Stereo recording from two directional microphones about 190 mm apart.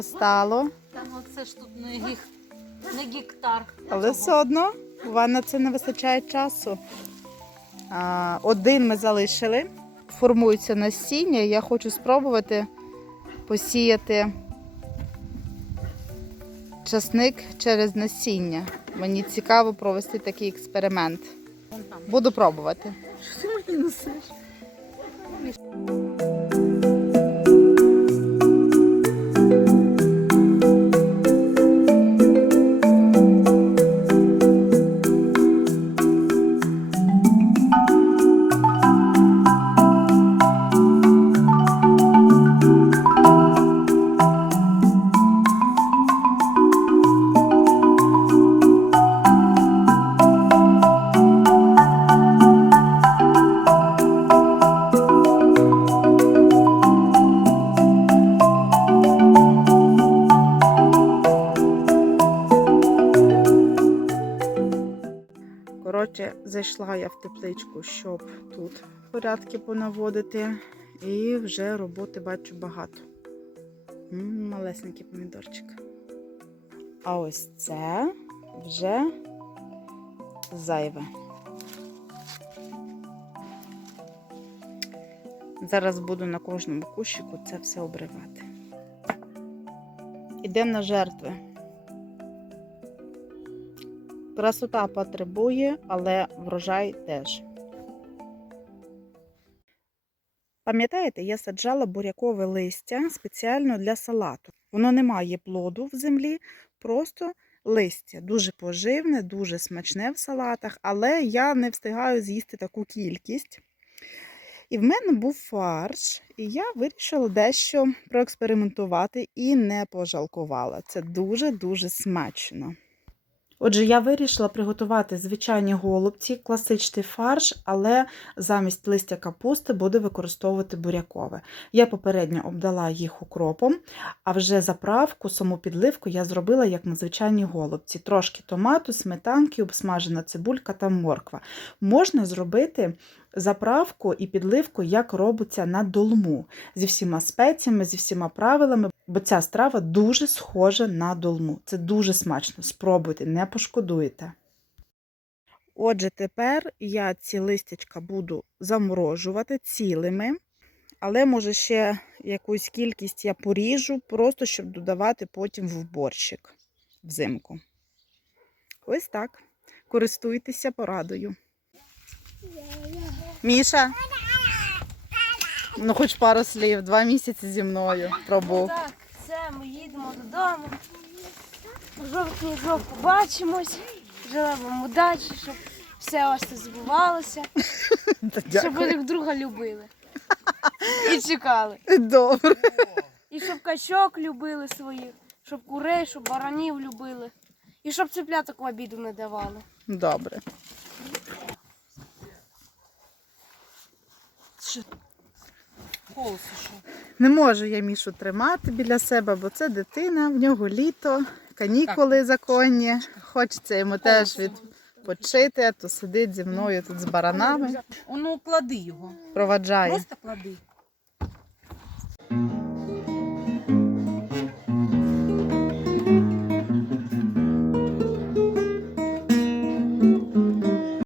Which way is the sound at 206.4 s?
10° left (ahead or behind).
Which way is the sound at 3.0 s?
25° right (ahead or behind).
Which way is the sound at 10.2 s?
Centre (ahead or behind).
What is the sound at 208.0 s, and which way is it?
Speech, 15° left (ahead or behind).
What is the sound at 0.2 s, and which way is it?
Speech, 15° left (ahead or behind).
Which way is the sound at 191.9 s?
15° left (ahead or behind).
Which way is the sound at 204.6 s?
Centre (ahead or behind).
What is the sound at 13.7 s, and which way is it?
A woman's voice, centre (ahead or behind).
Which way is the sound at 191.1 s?
Centre (ahead or behind).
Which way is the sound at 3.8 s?
15° left (ahead or behind).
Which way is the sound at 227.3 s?
10° right (ahead or behind).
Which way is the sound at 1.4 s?
25° right (ahead or behind).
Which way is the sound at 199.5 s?
20° left (ahead or behind).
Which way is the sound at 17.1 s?
Centre (ahead or behind).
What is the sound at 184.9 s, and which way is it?
Speech, 5° right (ahead or behind).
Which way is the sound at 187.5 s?
15° left (ahead or behind).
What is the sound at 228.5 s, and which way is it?
Guitar, 15° right (ahead or behind).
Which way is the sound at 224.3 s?
10° right (ahead or behind).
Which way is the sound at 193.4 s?
20° left (ahead or behind).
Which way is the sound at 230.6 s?
15° right (ahead or behind).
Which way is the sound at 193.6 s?
10° right (ahead or behind).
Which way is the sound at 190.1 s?
20° left (ahead or behind).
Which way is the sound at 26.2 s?
Centre (ahead or behind).